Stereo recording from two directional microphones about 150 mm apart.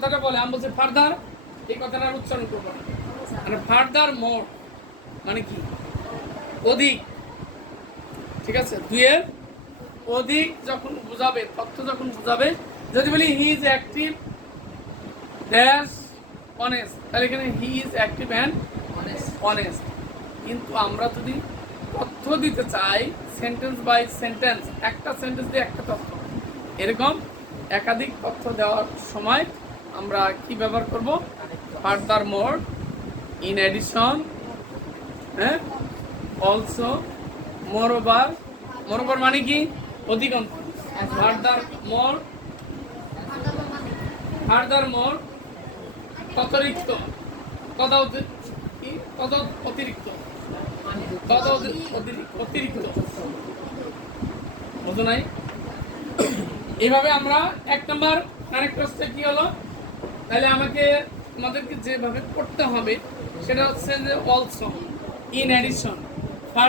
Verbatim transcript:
কথাটা বলে আমি বলছি ফার্দার, এই কথাটার উচ্চারণ করবো না, মানে ফার্দার মোর মানে কি অধিক, ঠিক আছে, দুইয়ের অধিক যখন বুঝাবে, তথ্য যখন বুঝাবে, যদি বলি he is active dash honest, তাহলে এখানে he is active and honest. কিন্তু আমরা যদি তথ্য দিতে চাই সেন্টেন্স বাই সেন্টেন্স, একটা সেন্টেন্স দিয়ে একটা তথ্য, এরকম একাধিক তথ্য দেওয়ার সময় আমরা কি ব্যবহার করব? ফার্দার মোর, ইন এডিশন, হ্যাঁ, অলসো, মোরওভার। মোরওভার মানে কি? অধিকন্তু। ফার্দার মোর, ফার্দার মোর ততরিক্ত, তদ তদ অতিরিক্ত, তদ অতিরিক্ত, বুঝো নাই? এইভাবে আমরা এক নম্বর কানেক্টরসটা কি হলো, তাহলে আমাকে আমাদেরকে যেভাবে করতে হবে সেটা হচ্ছে যে অলসো, ইন এডিশন,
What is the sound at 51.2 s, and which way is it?
Speech, 90° left.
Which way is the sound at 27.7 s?
15° right (ahead or behind).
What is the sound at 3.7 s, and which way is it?
Speech, 90° left.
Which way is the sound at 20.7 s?
10° left (ahead or behind).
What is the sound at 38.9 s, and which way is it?
Speech, centre (ahead or behind).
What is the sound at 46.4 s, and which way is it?
A man's voice, 90° left.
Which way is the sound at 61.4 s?
90° left.